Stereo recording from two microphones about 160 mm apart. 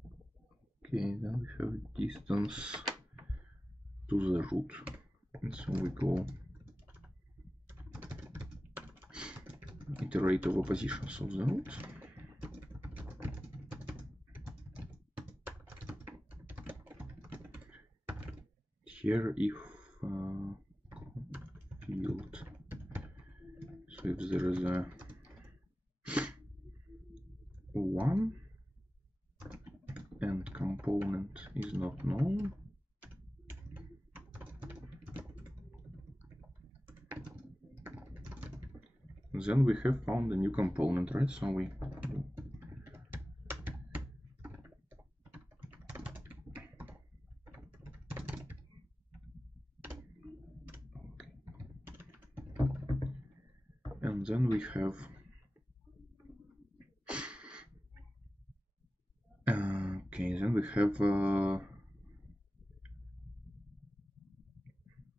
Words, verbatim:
Okay, then we have distance to the root, and so we go iterate over positions of the root. Here, if uh, field, so if there is a one and component is not known, then we have found a new component, right? So we and then we have uh, okay then we have uh,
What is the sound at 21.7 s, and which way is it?
Computer keyboard, 10° right (ahead or behind).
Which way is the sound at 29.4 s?
5° right (ahead or behind).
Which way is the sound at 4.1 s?
10° right (ahead or behind).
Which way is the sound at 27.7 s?
10° right (ahead or behind).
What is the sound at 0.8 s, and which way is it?
Speech, 5° right (ahead or behind).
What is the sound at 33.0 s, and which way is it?
Typing, 10° right (ahead or behind).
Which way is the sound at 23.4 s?
35° right (ahead or behind).